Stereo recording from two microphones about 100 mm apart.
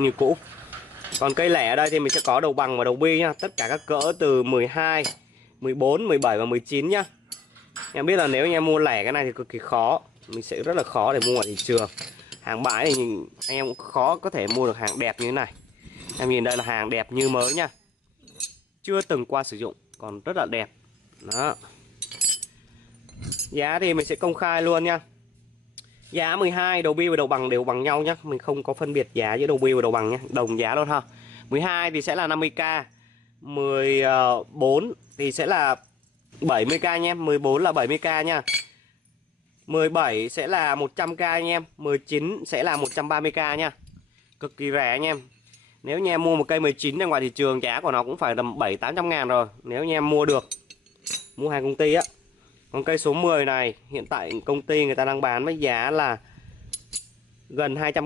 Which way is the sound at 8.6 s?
50° right (ahead or behind).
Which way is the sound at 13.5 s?
40° right (ahead or behind).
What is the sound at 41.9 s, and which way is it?
Speech, 50° right (ahead or behind).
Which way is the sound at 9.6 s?
30° right (ahead or behind).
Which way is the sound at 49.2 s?
35° right (ahead or behind).